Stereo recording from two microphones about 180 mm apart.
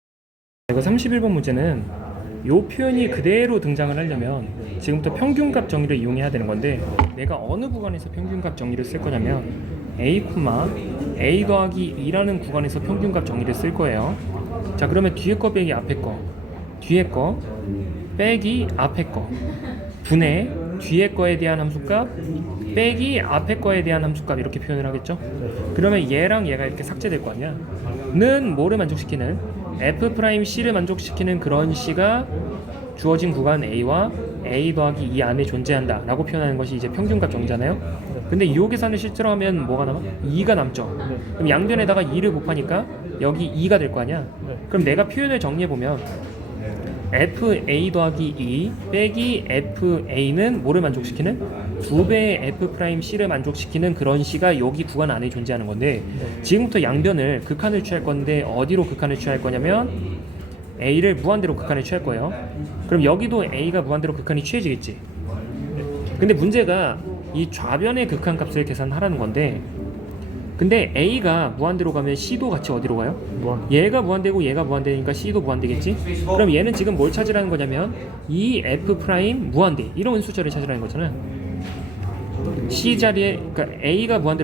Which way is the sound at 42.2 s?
35° right (ahead or behind).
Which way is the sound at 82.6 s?
30° right (ahead or behind).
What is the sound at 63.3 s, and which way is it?
Speech, 35° right (ahead or behind).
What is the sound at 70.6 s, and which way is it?
Speech, 35° right (ahead or behind).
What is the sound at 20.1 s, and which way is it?
Speech, 40° right (ahead or behind).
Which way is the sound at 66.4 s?
35° right (ahead or behind).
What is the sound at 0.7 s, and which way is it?
A man's voice, 40° right (ahead or behind).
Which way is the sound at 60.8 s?
35° right (ahead or behind).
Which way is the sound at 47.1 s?
35° right (ahead or behind).